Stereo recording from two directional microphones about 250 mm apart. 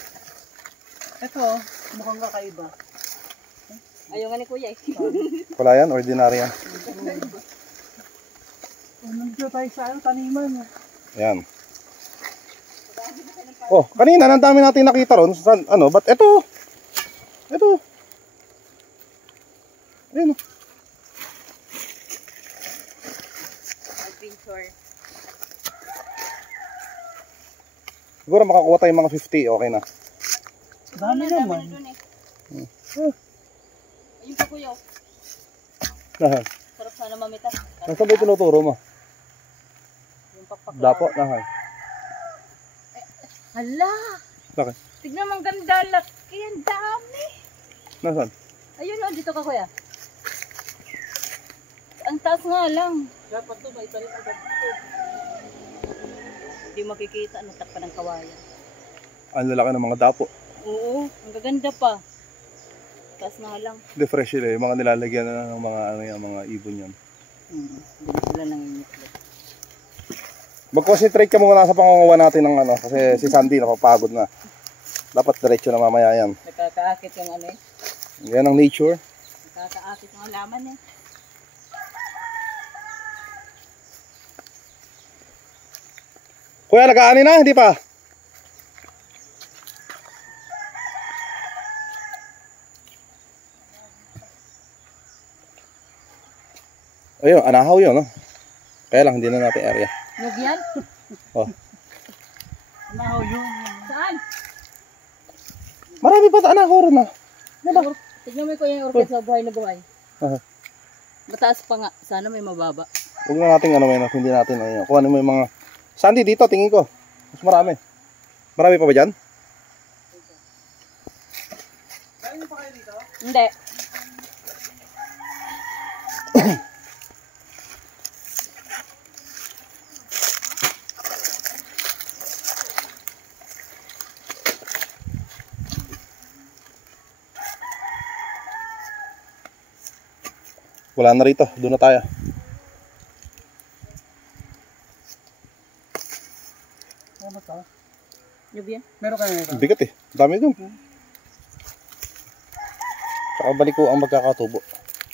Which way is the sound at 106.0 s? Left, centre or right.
Centre.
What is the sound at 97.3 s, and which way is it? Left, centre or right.
Speech, centre.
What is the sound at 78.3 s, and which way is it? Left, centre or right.
Speech, centre.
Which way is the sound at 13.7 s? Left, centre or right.
Right.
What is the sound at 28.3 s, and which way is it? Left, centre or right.
Speech, centre.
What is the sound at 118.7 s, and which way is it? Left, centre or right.
Speech, left.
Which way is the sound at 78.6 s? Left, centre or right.
Centre.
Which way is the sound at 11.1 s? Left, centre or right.
Centre.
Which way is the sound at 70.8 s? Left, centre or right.
Right.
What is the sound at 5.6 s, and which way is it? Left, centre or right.
Speech, centre.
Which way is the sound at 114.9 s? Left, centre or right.
Centre.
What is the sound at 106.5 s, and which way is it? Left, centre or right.
Speech, centre.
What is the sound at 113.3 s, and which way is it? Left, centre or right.
Speech, centre.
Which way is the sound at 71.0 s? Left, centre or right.
Centre.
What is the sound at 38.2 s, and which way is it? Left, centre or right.
Speech, centre.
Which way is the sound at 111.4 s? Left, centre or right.
Right.